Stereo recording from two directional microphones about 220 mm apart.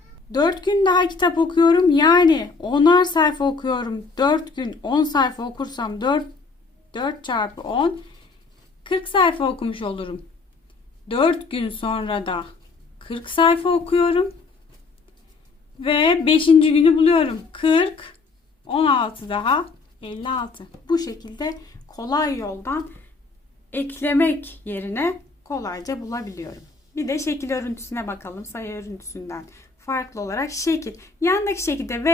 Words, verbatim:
dört gün daha kitap okuyorum. Yani onar sayfa okuyorum. dört gün on sayfa okursam dört, dört çarpı on kırk sayfa okumuş olurum. dört gün sonra da kırk sayfa okuyorum. Ve beşinci günü buluyorum. kırk, on altı daha elli altı. Bu şekilde kolay yoldan eklemek yerine kolayca bulabiliyorum. Bir de şekil örüntüsüne bakalım. Sayı örüntüsünden farklı olarak şekil. Yandaki şekilde ve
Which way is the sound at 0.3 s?
20° left (ahead or behind).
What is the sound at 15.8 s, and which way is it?
A woman's voice, 25° left (ahead or behind).